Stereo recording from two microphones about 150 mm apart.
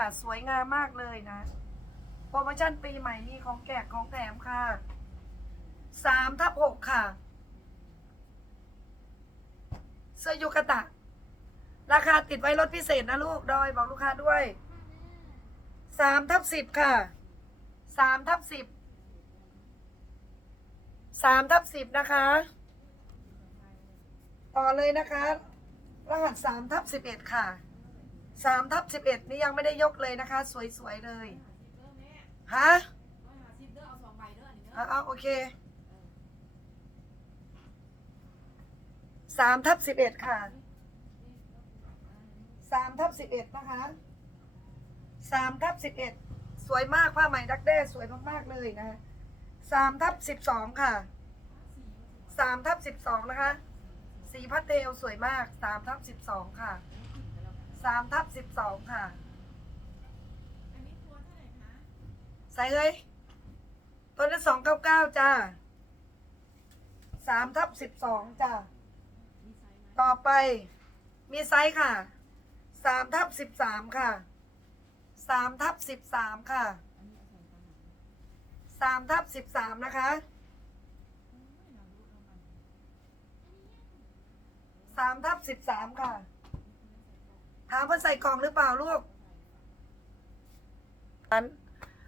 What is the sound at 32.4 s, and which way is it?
A woman's voice, 5° left (ahead or behind).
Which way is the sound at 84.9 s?
5° left (ahead or behind).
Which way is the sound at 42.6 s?
15° right (ahead or behind).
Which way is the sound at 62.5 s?
5° left (ahead or behind).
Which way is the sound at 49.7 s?
Centre (ahead or behind).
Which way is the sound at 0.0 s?
10° left (ahead or behind).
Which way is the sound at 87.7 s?
20° right (ahead or behind).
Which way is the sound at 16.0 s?
5° right (ahead or behind).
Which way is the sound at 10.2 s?
5° left (ahead or behind).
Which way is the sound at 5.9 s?
5° left (ahead or behind).